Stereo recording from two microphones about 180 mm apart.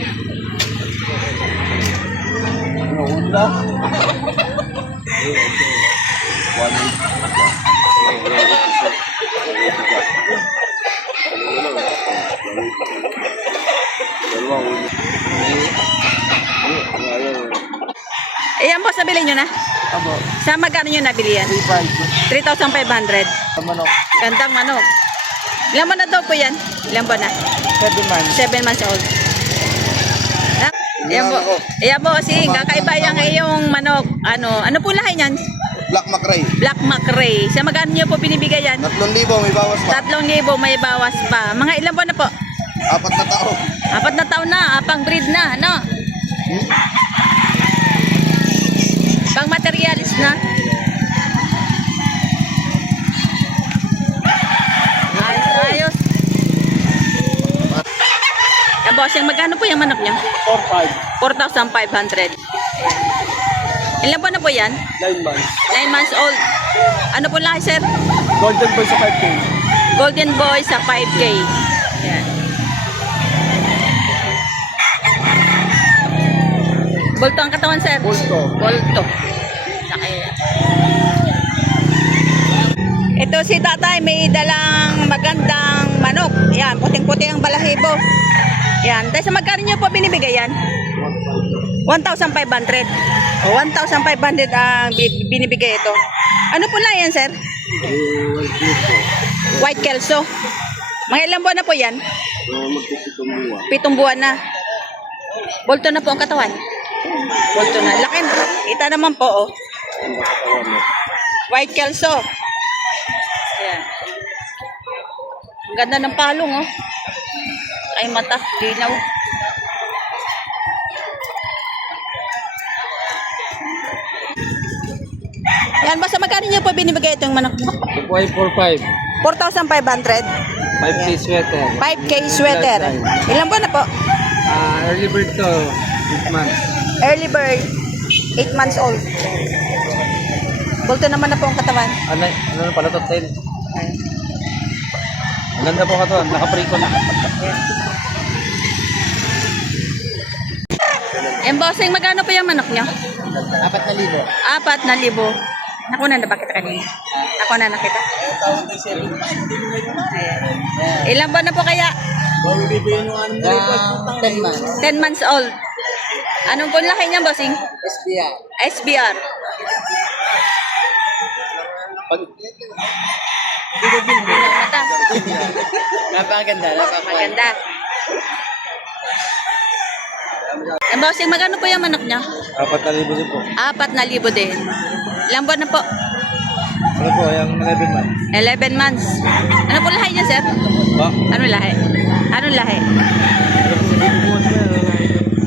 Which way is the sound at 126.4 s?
25° right (ahead or behind).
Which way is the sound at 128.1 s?
20° left (ahead or behind).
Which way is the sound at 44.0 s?
5° right (ahead or behind).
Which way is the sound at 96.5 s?
5° right (ahead or behind).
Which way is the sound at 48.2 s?
70° right (ahead or behind).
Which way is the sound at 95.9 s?
40° left (ahead or behind).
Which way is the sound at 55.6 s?
10° right (ahead or behind).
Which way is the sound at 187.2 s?
10° right (ahead or behind).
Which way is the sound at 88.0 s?
60° right (ahead or behind).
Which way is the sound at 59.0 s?
5° right (ahead or behind).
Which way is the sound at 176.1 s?
90° right.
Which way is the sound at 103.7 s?
5° right (ahead or behind).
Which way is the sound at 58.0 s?
40° right (ahead or behind).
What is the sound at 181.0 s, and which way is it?
A woman's voice, centre (ahead or behind).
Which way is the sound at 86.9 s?
15° right (ahead or behind).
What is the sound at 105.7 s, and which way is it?
Speech, centre (ahead or behind).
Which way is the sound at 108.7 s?
10° right (ahead or behind).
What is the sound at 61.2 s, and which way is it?
Speech, 5° right (ahead or behind).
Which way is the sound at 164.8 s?
5° right (ahead or behind).